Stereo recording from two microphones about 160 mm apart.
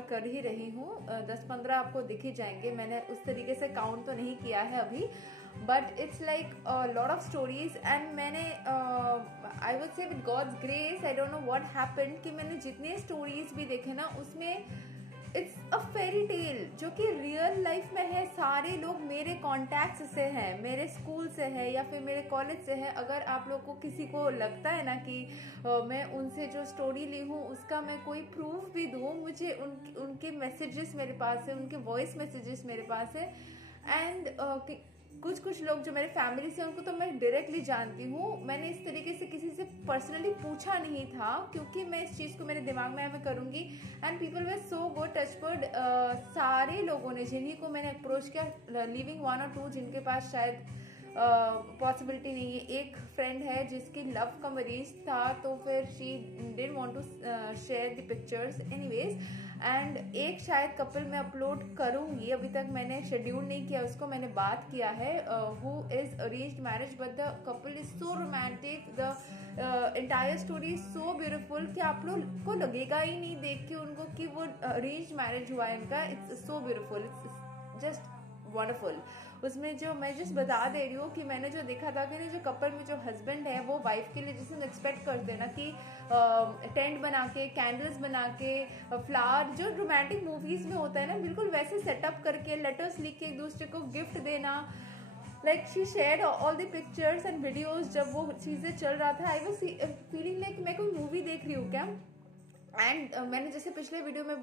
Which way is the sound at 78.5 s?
20° right (ahead or behind).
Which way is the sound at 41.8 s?
20° right (ahead or behind).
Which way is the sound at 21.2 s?
20° right (ahead or behind).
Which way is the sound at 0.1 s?
20° right (ahead or behind).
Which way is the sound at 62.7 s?
20° right (ahead or behind).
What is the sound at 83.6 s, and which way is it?
A woman's voice, 20° right (ahead or behind).